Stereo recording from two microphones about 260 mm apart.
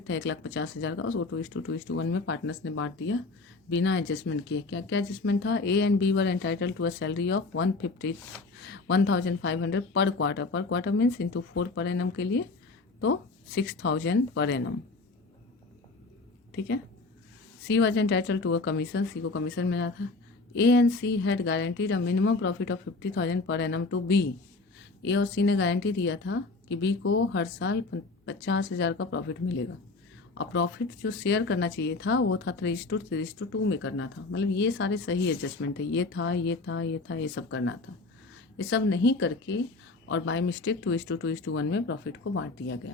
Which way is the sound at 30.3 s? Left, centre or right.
Left.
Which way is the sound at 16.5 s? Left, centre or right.
Left.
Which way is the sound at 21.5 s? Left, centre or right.
Left.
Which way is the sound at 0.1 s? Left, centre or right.
Left.